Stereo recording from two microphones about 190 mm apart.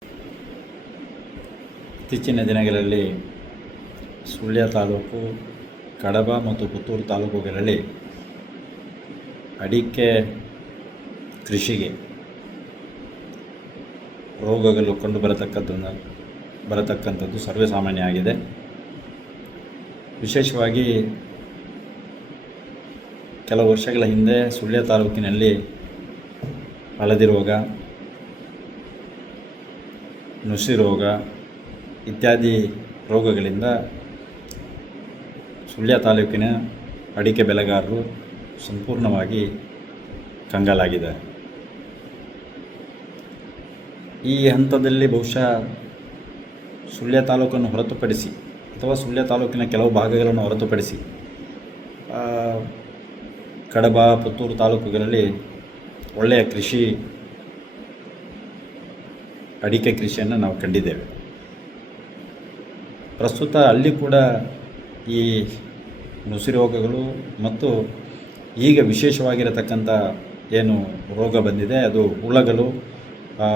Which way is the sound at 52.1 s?
30° right (ahead or behind).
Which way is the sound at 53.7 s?
5° left (ahead or behind).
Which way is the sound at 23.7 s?
5° left (ahead or behind).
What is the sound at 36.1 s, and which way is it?
Speech, 5° left (ahead or behind).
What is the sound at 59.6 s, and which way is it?
A man's voice, 5° left (ahead or behind).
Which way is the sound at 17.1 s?
5° left (ahead or behind).